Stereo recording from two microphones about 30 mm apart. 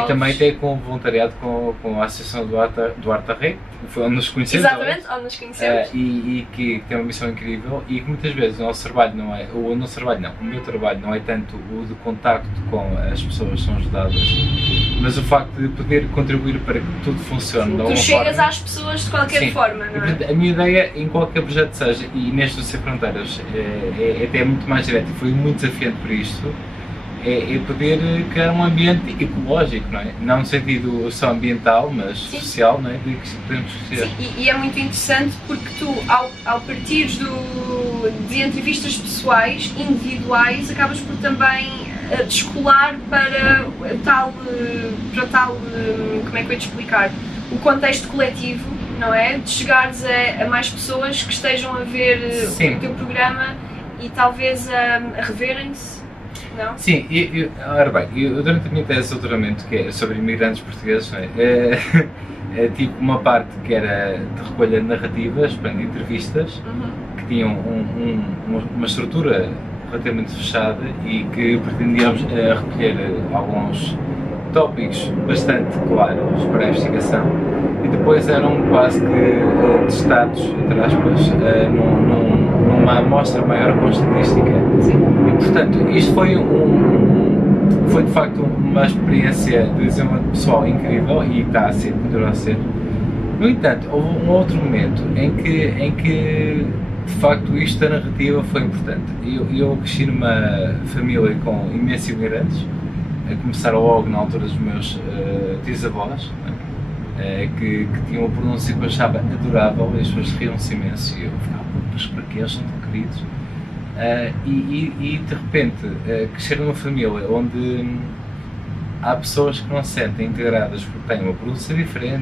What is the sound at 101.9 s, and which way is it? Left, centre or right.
Speech, centre.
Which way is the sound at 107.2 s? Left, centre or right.
Centre.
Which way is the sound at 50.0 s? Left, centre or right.
Left.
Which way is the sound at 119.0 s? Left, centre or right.
Centre.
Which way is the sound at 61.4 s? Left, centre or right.
Centre.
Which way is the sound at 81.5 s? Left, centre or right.
Centre.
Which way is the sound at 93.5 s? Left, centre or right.
Centre.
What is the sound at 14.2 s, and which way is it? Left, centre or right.
A woman's voice, centre.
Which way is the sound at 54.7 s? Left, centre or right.
Left.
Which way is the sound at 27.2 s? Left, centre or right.
Centre.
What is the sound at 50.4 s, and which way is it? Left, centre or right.
A woman's voice, centre.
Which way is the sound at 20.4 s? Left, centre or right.
Centre.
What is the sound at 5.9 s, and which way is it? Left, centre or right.
Speech, centre.